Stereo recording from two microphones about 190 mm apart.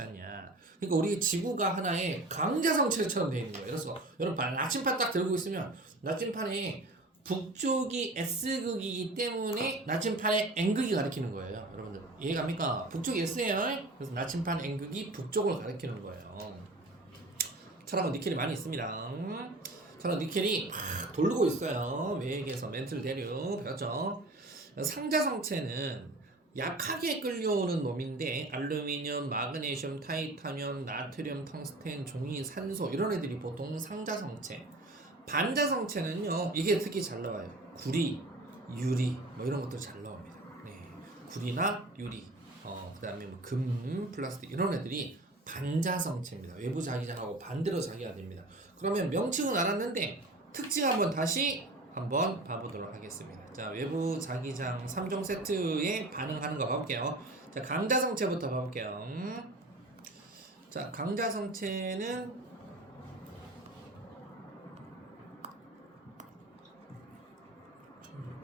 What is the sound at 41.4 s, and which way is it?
Speech, 45° right (ahead or behind).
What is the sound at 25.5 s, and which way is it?
Speech, 50° right (ahead or behind).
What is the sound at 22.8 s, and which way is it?
Speech, 50° right (ahead or behind).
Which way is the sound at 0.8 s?
45° right (ahead or behind).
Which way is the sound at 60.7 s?
45° right (ahead or behind).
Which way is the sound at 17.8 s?
50° right (ahead or behind).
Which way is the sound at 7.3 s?
40° right (ahead or behind).